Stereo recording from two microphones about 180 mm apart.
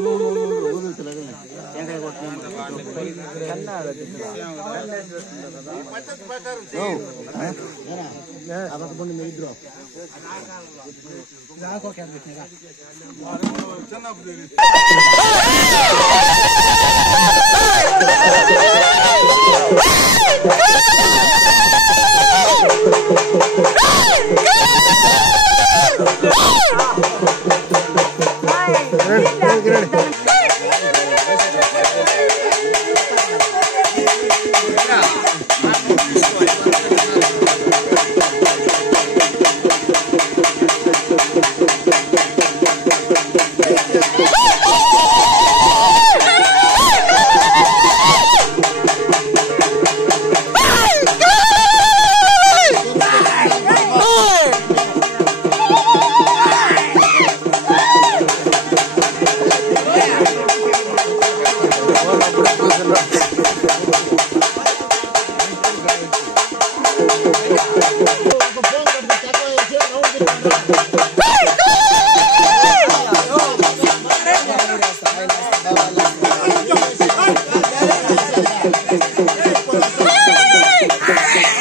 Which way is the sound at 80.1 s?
70° left (ahead or behind).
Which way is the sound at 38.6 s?
50° right (ahead or behind).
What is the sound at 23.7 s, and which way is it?
Music, 20° right (ahead or behind).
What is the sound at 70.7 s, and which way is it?
Music, 5° right (ahead or behind).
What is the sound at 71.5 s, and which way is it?
Music, 25° right (ahead or behind).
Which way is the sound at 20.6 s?
20° right (ahead or behind).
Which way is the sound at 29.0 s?
10° left (ahead or behind).